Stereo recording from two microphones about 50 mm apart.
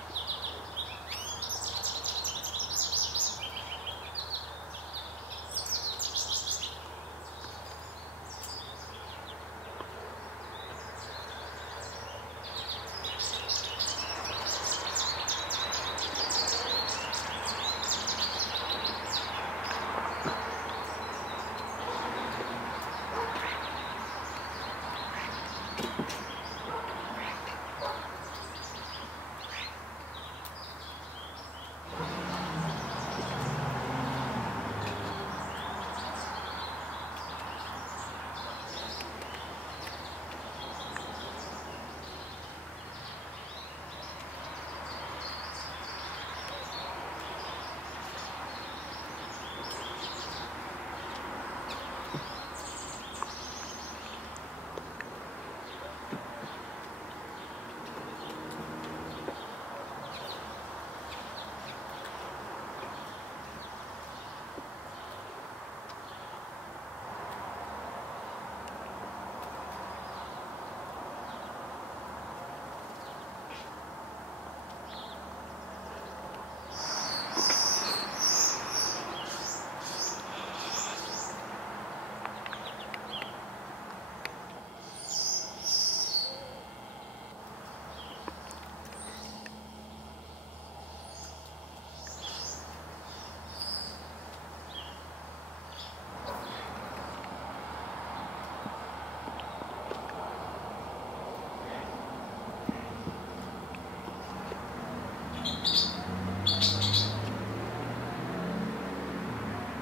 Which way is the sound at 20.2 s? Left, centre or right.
Centre.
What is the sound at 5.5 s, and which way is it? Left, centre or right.
Bird, right.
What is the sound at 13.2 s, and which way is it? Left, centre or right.
Bird, right.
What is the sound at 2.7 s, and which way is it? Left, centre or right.
Bird, right.